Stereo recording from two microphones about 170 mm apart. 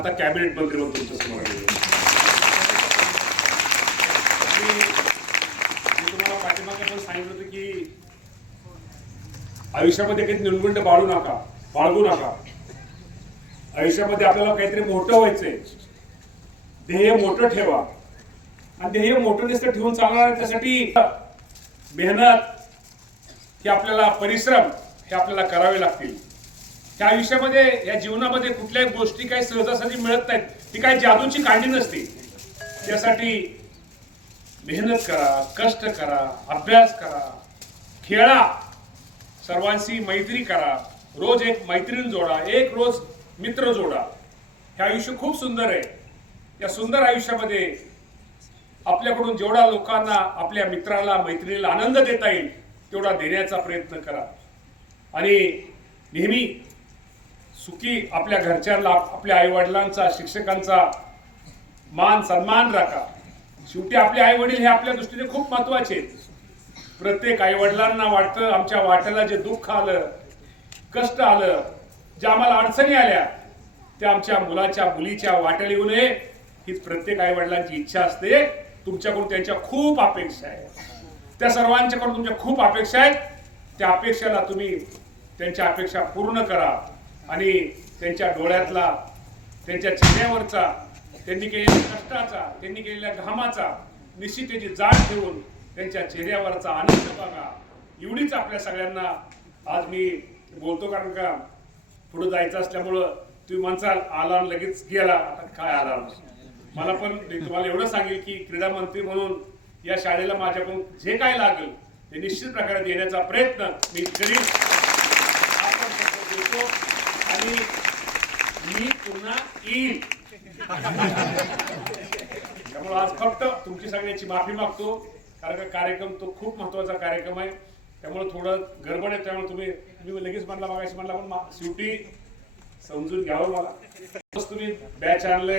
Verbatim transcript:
आता कॅबिनेट मंत्री म्हणून तुमचं स्मरण मी तुम्हाला पाठीमागे पण सांगितलं होतं की आयुष्यामध्ये काही निर्गुंड बाळू नका बाळगू नका. आयुष्यामध्ये आपल्याला काहीतरी मोठं व्हायचंय, ध्येय मोठं ठेवा आणि ध्येय मोठं नुसतं ठेवून चालणार. त्यासाठी मेहनत ही आपल्याला, परिश्रम हे आपल्याला करावे लागतील. त्या आयुष्यामध्ये, या जीवनामध्ये कुठल्याही गोष्टी काही सहजासहजी मिळत नाहीत. ती काही जादूची कांडी नसते. त्यासाठी मेहनत करा, कष्ट करा, अभ्यास करा, खेळा, सर्वांशी मैत्री करा, रोज एक मैत्रीण जोडा, एक रोज मित्र जोडा. हे आयुष्य खूप सुंदर आहे. या सुंदर आयुष्यामध्ये आपल्याकडून जेवढा लोकांना, आपल्या मित्राला, मैत्रिणीला आनंद देता येईल तेवढा देण्याचा प्रयत्न करा. आणि नेहमी सुखी आपल्या घरच्यांना, आपल्या आईवडिलांचा, शिक्षकांचा मान सन्मान राखा. शेवटी आपले आई वडील हे आपल्या दृष्टीने खूप महत्वाचे आहेत. प्रत्येक आई वडिलांना वाटतं आमच्या वाट्याला जे दुःख आलं, कष्ट आलं, ज्या आम्हाला अडचणी आल्या त्या आमच्या मुलाच्या मुलीच्या वाट्याला येऊ नये, ही प्रत्येक आई वडिलांची इच्छा असते. तुमच्याकडून त्यांच्या खूप अपेक्षा आहेत. त्या सर्वांच्याकडून तुमच्या खूप अपेक्षा आहेत. त्या अपेक्षाला तुम्ही, त्यांच्या अपेक्षा पूर्ण करा आणि त्यांच्या डोळ्यातला, त्यांच्या चेहऱ्यावरचा, त्यांनी केलेल्या कष्टाचा, त्यांनी केलेल्या घामाचा निश्चितेची जाण ठेवून त्यांच्या चेहऱ्यावरचा आनंद बघा. एवढीच आपल्या सगळ्यांना आज मी बोलतो. कारण का पुढे जायचं असल्यामुळं तुम्ही म्हणसाल आला लगेच गेला, आता काय आला. मला पण तुम्हाला एवढं सांगेल की क्रीडा मंत्री म्हणून या शाळेला माझ्याकडून जे काय लागेल ते निश्चित प्रकारे देण्याचा प्रयत्न मी करीन. आणि मी पुन्हा येईल. त्यामुळे आज फक्त तुमची सगळ्याची माफी मागतो. कारण का कार्यक्रम तो खूप महत्वाचा कार्यक्रम आहे. त्यामुळे थोडं गडबड आहे. त्यामुळे तुम्ही तुम्ही लगेच म्हणला मागायची म्हणला, पण शेवटी समजून घ्यावं मला. तुम्ही बॅच आणलंय,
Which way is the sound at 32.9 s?
5° right (ahead or behind).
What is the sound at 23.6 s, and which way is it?
A man's voice, 5° left (ahead or behind).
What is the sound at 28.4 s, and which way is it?
A man's voice, 5° right (ahead or behind).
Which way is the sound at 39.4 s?
5° right (ahead or behind).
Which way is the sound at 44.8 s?
45° right (ahead or behind).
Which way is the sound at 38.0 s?
5° right (ahead or behind).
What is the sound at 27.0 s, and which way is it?
A man's voice, 5° right (ahead or behind).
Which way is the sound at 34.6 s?
5° right (ahead or behind).